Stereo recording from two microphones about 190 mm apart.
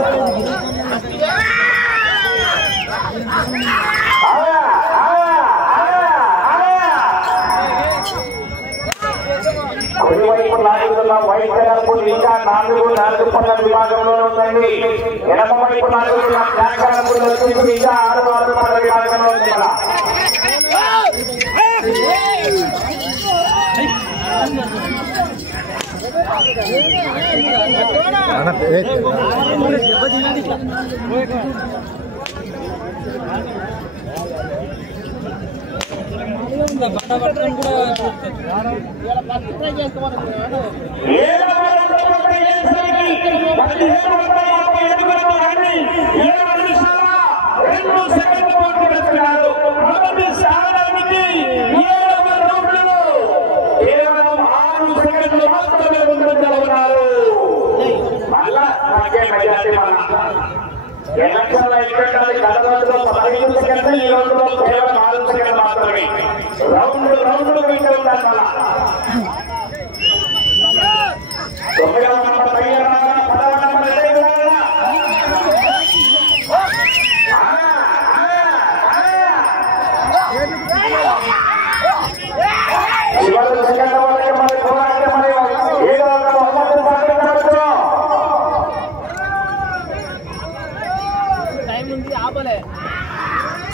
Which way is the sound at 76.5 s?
5° left (ahead or behind).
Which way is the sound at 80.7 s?
25° right (ahead or behind).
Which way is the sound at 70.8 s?
10° left (ahead or behind).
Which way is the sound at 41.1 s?
30° left (ahead or behind).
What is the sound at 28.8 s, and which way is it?
Speech, 40° right (ahead or behind).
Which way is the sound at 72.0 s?
35° left (ahead or behind).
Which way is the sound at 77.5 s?
70° left (ahead or behind).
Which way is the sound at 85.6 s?
15° left (ahead or behind).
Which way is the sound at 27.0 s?
45° right (ahead or behind).